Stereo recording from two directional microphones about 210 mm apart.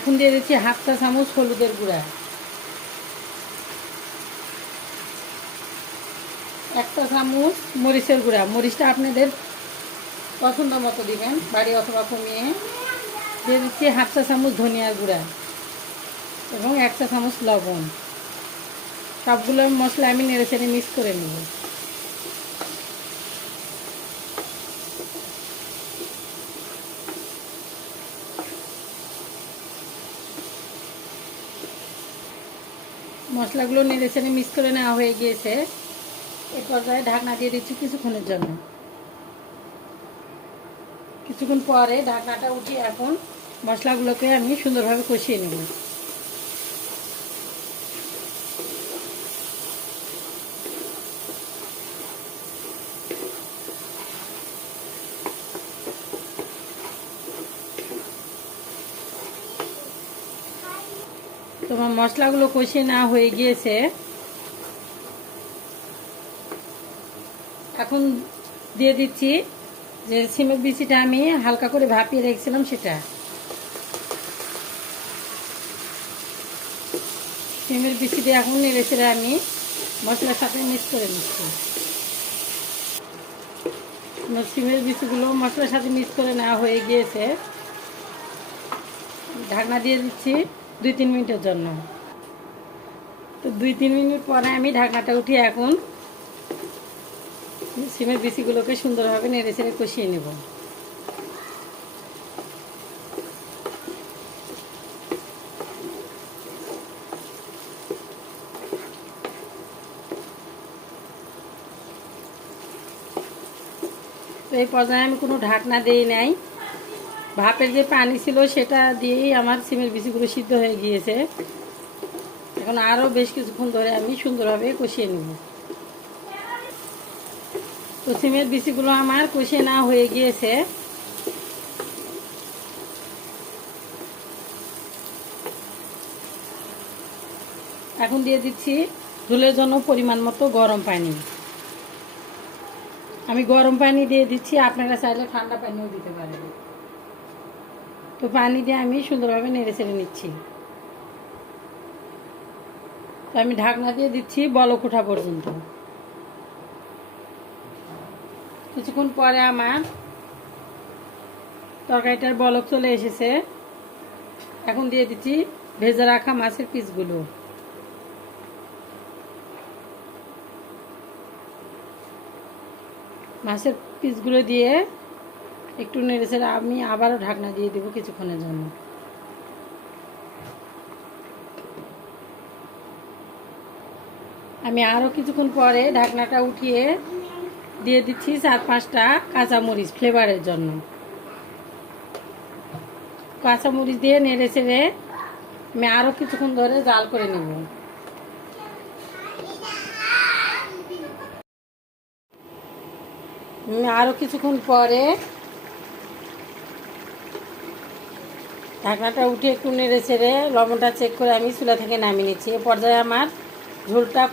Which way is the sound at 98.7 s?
45° left (ahead or behind).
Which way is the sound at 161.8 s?
45° left (ahead or behind).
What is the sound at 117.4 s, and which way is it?
Speech, 40° left (ahead or behind).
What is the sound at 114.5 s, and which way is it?
Speech, 45° left (ahead or behind).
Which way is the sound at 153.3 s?
40° left (ahead or behind).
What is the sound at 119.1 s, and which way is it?
Speech, 40° left (ahead or behind).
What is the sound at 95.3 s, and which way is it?
Speech, 45° left (ahead or behind).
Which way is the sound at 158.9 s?
45° left (ahead or behind).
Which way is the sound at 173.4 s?
40° left (ahead or behind).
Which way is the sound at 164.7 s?
45° left (ahead or behind).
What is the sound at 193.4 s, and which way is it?
A woman's voice, 40° left (ahead or behind).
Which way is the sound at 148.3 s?
40° left (ahead or behind).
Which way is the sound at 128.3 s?
40° left (ahead or behind).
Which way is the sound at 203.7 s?
10° left (ahead or behind).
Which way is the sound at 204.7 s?
20° left (ahead or behind).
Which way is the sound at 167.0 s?
45° left (ahead or behind).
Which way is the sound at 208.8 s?
10° left (ahead or behind).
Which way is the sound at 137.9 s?
45° left (ahead or behind).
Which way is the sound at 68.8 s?
45° left (ahead or behind).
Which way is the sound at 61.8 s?
45° left (ahead or behind).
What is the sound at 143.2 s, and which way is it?
A woman's voice, 40° left (ahead or behind).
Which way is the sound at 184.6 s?
40° left (ahead or behind).